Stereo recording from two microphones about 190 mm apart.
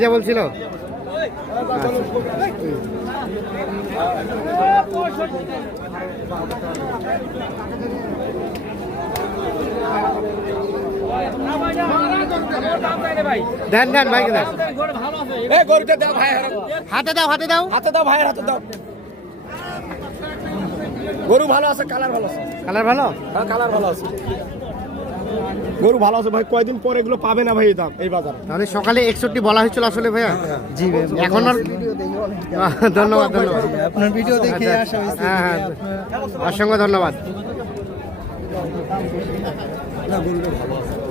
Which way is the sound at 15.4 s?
35° right (ahead or behind).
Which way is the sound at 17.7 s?
35° right (ahead or behind).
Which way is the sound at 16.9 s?
Centre (ahead or behind).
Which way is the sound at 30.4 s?
60° left (ahead or behind).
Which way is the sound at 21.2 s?
40° right (ahead or behind).